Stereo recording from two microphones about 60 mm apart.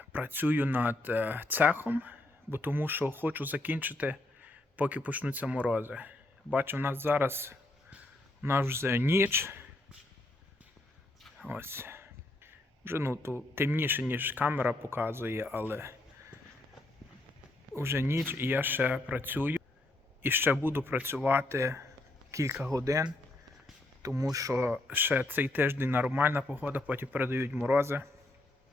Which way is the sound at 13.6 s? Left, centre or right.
Right.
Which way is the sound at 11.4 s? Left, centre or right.
Right.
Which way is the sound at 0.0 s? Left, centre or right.
Right.